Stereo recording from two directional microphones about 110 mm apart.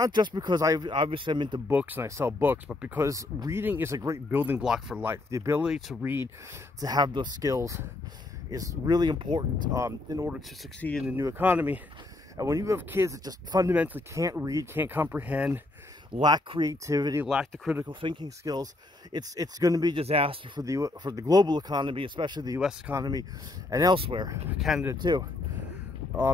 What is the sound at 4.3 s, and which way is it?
Speech, 15° right (ahead or behind).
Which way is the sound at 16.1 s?
40° right (ahead or behind).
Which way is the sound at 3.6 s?
20° right (ahead or behind).